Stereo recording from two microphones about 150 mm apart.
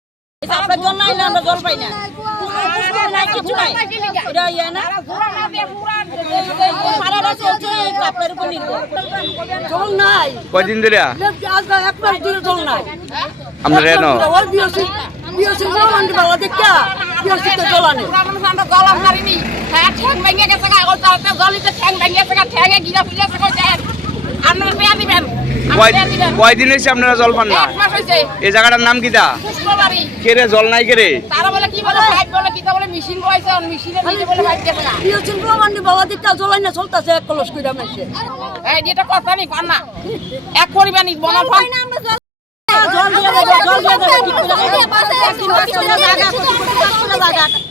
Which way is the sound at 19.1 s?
60° right (ahead or behind).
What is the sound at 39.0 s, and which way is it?
A man's voice, 15° right (ahead or behind).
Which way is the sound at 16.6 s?
10° right (ahead or behind).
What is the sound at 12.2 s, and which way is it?
Speech, 10° right (ahead or behind).